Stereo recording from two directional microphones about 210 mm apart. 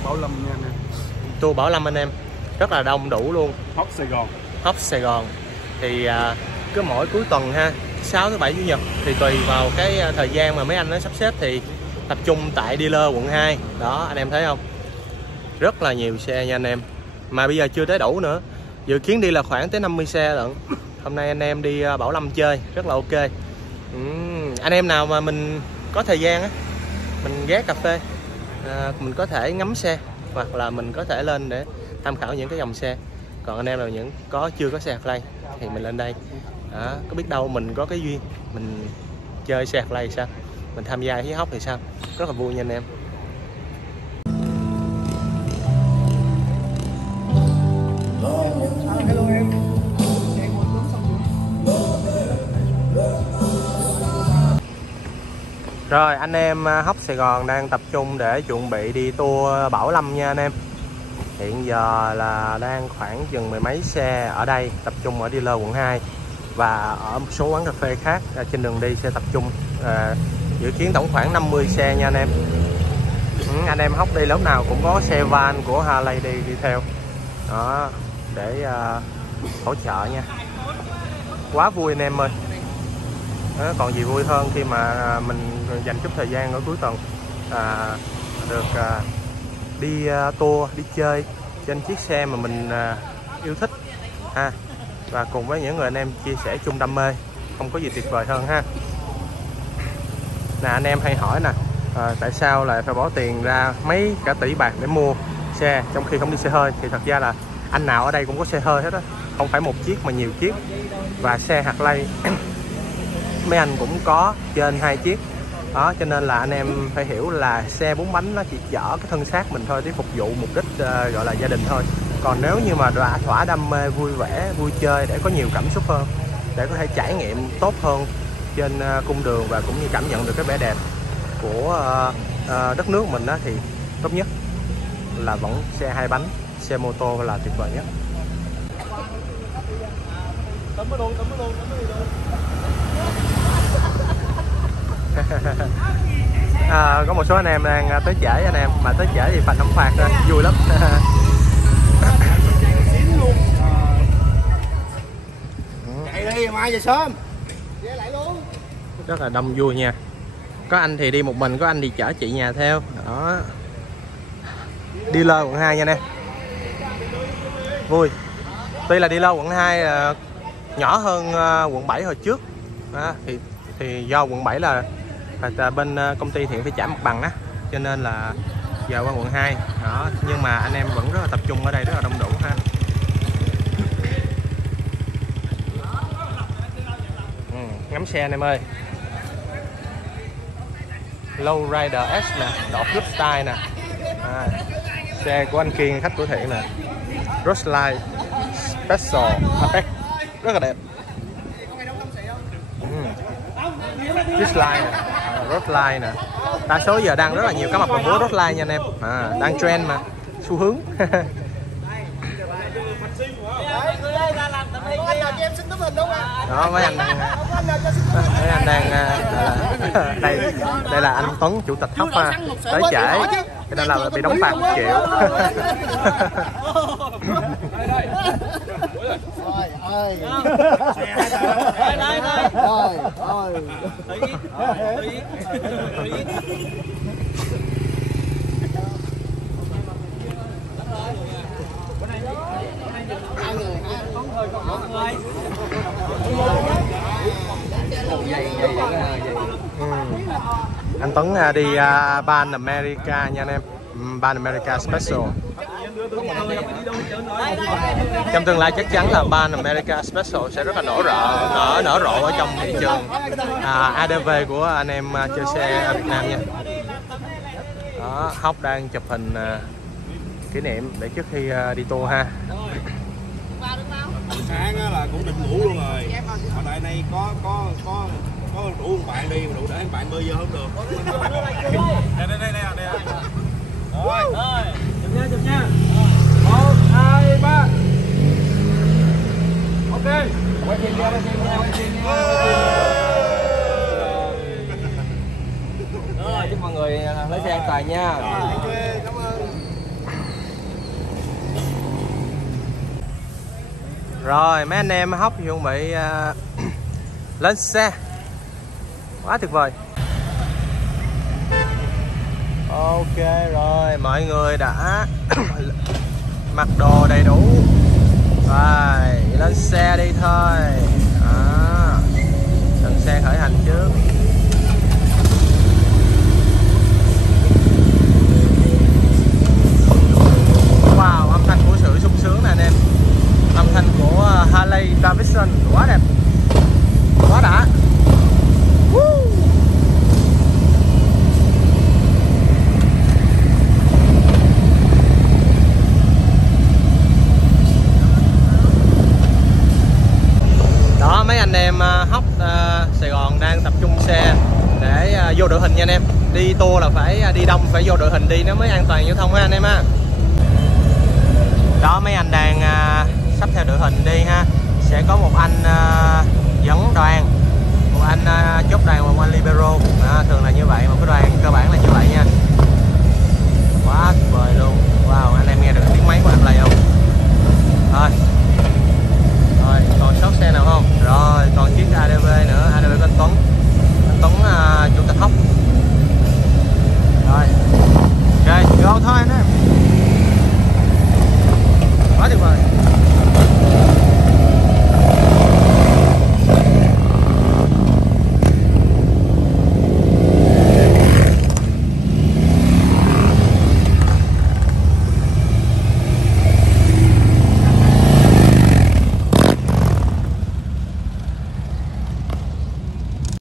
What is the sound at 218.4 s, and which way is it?
Speech, centre (ahead or behind).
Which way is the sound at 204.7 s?
50° right (ahead or behind).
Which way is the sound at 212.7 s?
50° right (ahead or behind).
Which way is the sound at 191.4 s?
5° right (ahead or behind).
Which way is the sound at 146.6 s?
5° right (ahead or behind).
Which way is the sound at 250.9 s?
5° right (ahead or behind).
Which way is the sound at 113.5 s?
5° right (ahead or behind).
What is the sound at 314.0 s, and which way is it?
A man's voice, centre (ahead or behind).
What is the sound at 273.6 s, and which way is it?
Vehicle, 5° right (ahead or behind).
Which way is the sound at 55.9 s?
5° right (ahead or behind).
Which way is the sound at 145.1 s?
5° right (ahead or behind).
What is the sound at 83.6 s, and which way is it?
Speech, 10° right (ahead or behind).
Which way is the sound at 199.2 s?
50° right (ahead or behind).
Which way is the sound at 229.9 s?
20° left (ahead or behind).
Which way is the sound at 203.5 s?
50° right (ahead or behind).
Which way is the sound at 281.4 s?
Centre (ahead or behind).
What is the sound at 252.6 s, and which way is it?
Speech, centre (ahead or behind).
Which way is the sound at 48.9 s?
40° right (ahead or behind).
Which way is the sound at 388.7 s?
Centre (ahead or behind).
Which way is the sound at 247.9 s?
Centre (ahead or behind).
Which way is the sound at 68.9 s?
10° right (ahead or behind).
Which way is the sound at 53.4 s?
30° left (ahead or behind).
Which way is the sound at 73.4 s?
10° right (ahead or behind).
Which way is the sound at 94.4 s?
5° right (ahead or behind).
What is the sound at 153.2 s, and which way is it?
Vehicle, 45° right (ahead or behind).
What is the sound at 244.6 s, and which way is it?
Speech, centre (ahead or behind).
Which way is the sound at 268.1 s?
Centre (ahead or behind).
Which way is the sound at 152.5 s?
45° right (ahead or behind).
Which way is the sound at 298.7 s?
Centre (ahead or behind).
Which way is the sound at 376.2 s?
Centre (ahead or behind).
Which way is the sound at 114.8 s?
10° right (ahead or behind).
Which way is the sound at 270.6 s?
10° right (ahead or behind).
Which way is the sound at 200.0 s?
50° right (ahead or behind).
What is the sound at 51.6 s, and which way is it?
Music, 30° left (ahead or behind).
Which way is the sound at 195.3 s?
5° right (ahead or behind).